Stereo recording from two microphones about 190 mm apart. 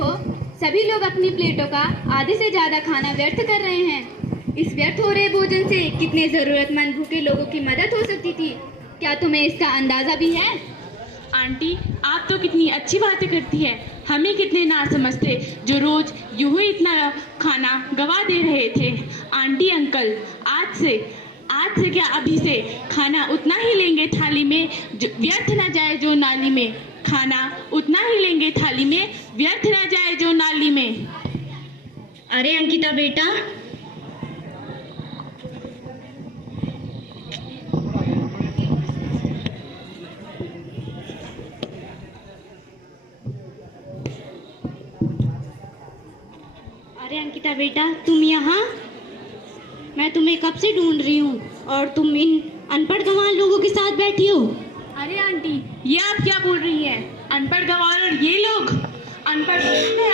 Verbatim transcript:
सभी लोग अपनी प्लेटों का आधे से ज़्यादा खाना व्यर्थ कर रहे हैं। इस व्यर्थ हो रहे भोजन से कितने ज़रूरतमंद भूखे लोगों की मदद हो सकती थी, क्या तुम्हें इसका अंदाज़ा भी है? आंटी, आप तो कितनी अच्छी बातें करती है। हमें कितने ना समझते जो रोज़ यूं ही इतना खाना गवा दे रहे थे। आंटी अंकल, आज से आज से क्या अभी से खाना उतना ही लेंगे थाली में जो व्यर्थ ना जाए जो नाली में। खाना उतना ही लेंगे थाली में, व्यर्थ ना जाए जो नाली में। अरे अंकिता बेटा, अरे अंकिता बेटा तुम यहाँ? मैं तुम्हें कब से ढूंढ रही हूँ और तुम इन अनपढ़ गंवार लोगों के साथ बैठी हो। अरे आंटी, ये आप क्या बोल रही हैं? अनपढ़ गंवार और ये लोग? अनपढ़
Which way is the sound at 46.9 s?
30° left (ahead or behind).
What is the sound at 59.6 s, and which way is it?
Speech, 45° right (ahead or behind).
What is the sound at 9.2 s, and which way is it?
A woman's voice, 30° left (ahead or behind).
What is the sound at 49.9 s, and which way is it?
A woman's voice, 35° left (ahead or behind).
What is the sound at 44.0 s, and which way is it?
Basketball bounce, 35° left (ahead or behind).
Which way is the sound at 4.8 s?
45° left (ahead or behind).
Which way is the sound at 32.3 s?
60° right (ahead or behind).